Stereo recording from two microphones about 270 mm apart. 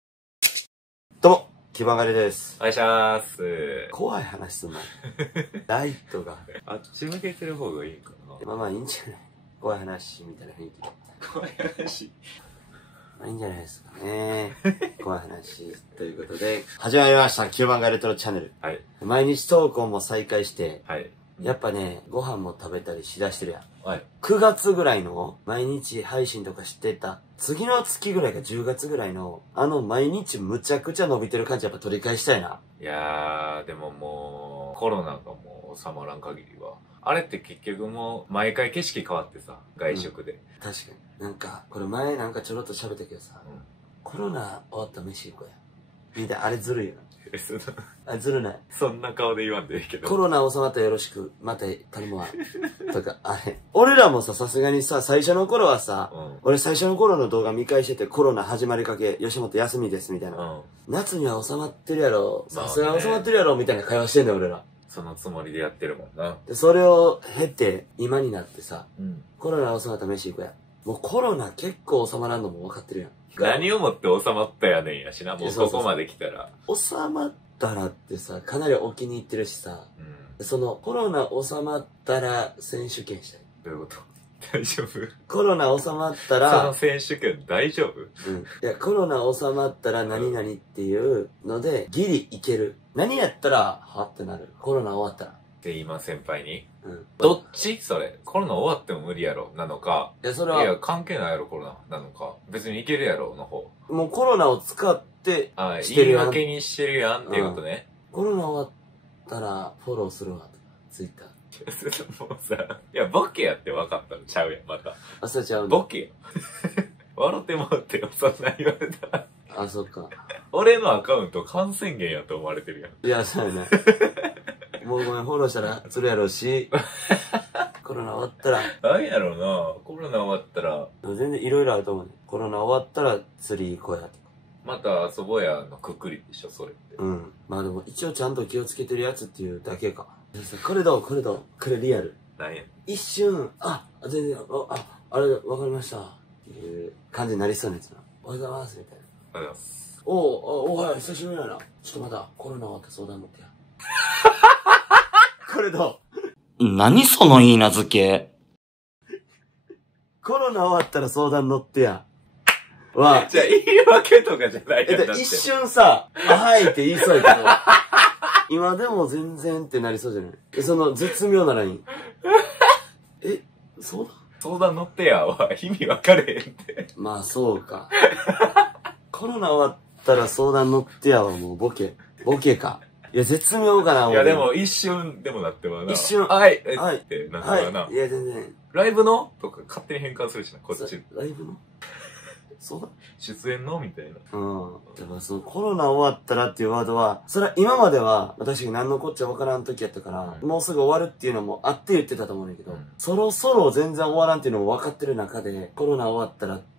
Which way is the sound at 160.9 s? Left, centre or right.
Centre.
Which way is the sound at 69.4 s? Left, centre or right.
Centre.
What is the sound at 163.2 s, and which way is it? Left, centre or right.
Speech, centre.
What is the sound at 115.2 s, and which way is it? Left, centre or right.
Speech, centre.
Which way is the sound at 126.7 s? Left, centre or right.
Centre.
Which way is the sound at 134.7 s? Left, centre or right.
Centre.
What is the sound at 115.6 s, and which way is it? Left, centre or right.
Speech, centre.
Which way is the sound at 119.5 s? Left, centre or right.
Centre.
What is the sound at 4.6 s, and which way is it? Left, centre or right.
Speech, centre.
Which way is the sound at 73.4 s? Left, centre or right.
Centre.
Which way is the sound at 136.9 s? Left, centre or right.
Centre.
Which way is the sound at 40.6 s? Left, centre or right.
Centre.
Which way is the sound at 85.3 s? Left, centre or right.
Centre.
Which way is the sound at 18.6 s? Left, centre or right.
Centre.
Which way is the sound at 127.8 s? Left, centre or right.
Centre.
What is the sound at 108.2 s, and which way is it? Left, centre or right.
Speech, centre.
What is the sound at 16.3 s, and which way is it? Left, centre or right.
Speech, centre.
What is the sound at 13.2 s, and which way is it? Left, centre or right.
Speech, centre.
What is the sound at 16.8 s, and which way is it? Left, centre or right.
Speech, centre.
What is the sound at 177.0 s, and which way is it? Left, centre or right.
Speech, centre.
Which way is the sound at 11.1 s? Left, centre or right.
Centre.